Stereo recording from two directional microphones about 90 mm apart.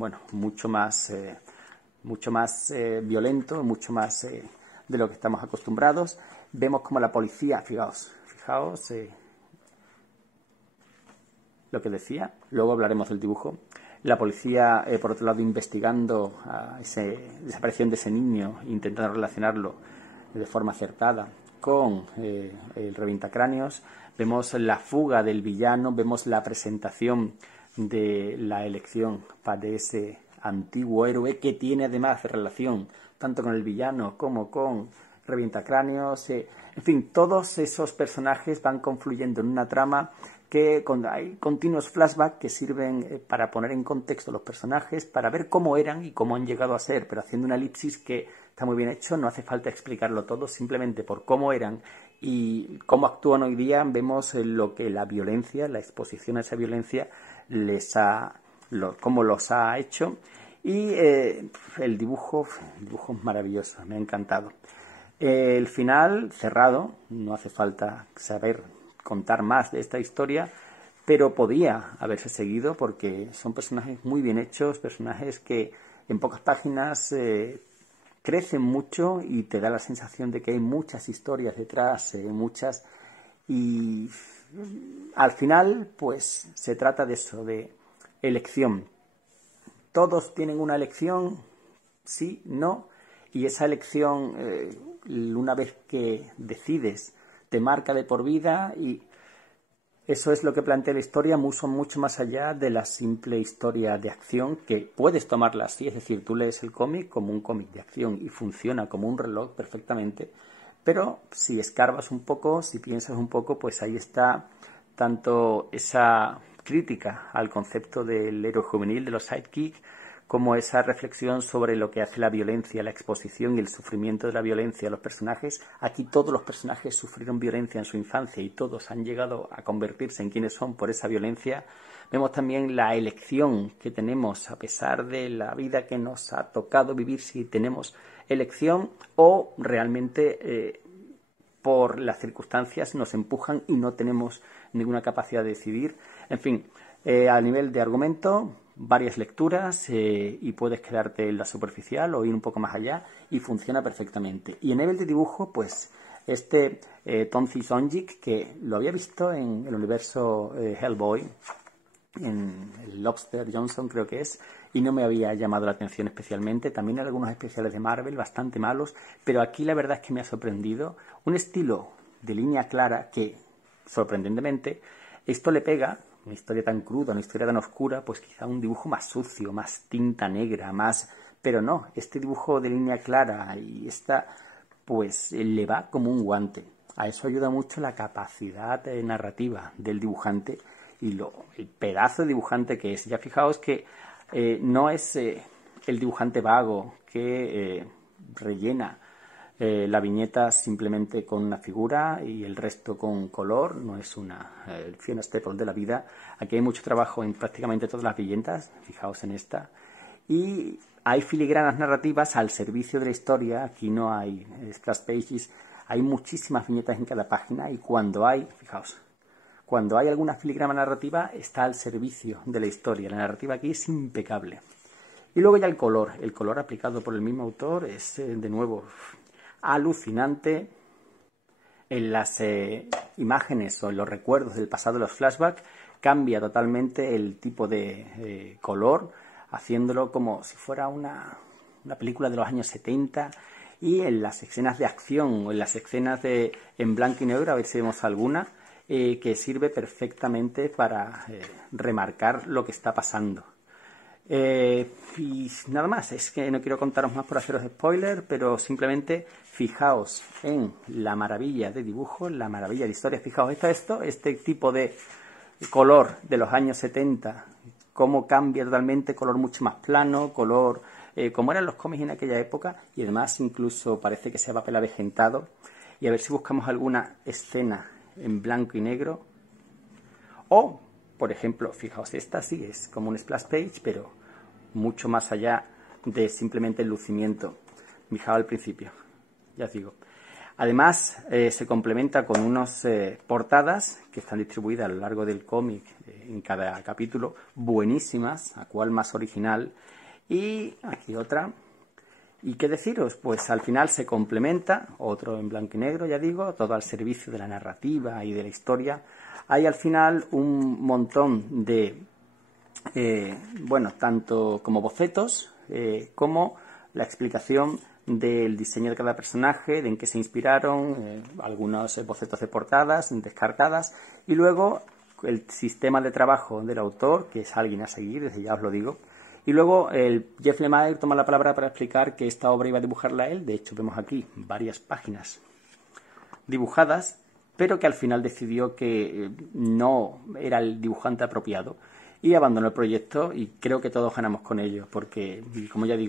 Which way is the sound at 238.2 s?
5° right (ahead or behind).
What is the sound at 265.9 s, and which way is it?
Speech, 20° right (ahead or behind).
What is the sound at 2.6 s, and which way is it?
Speech, 45° right (ahead or behind).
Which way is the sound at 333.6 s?
35° right (ahead or behind).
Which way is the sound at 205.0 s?
35° right (ahead or behind).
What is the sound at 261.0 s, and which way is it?
Speech, 25° right (ahead or behind).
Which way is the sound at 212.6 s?
30° right (ahead or behind).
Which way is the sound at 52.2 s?
55° right (ahead or behind).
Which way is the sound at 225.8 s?
Centre (ahead or behind).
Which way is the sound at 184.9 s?
30° right (ahead or behind).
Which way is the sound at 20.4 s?
60° right (ahead or behind).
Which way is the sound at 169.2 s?
5° right (ahead or behind).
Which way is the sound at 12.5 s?
65° right (ahead or behind).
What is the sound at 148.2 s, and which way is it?
Speech, 30° right (ahead or behind).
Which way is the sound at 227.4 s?
25° right (ahead or behind).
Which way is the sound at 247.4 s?
25° right (ahead or behind).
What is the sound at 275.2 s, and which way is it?
Speech, 40° right (ahead or behind).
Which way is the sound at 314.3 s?
70° right (ahead or behind).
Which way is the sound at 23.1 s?
35° right (ahead or behind).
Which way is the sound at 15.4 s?
50° right (ahead or behind).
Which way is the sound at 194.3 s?
25° right (ahead or behind).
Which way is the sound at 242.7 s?
5° right (ahead or behind).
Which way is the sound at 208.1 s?
20° right (ahead or behind).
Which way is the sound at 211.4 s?
10° right (ahead or behind).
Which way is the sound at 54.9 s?
35° right (ahead or behind).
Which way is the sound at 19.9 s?
30° right (ahead or behind).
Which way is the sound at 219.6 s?
40° right (ahead or behind).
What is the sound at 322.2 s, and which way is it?
Speech, 30° right (ahead or behind).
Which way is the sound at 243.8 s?
25° right (ahead or behind).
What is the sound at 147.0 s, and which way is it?
Speech, 30° right (ahead or behind).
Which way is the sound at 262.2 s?
20° right (ahead or behind).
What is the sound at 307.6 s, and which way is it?
Speech, 15° right (ahead or behind).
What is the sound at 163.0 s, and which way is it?
A man's voice, 55° right (ahead or behind).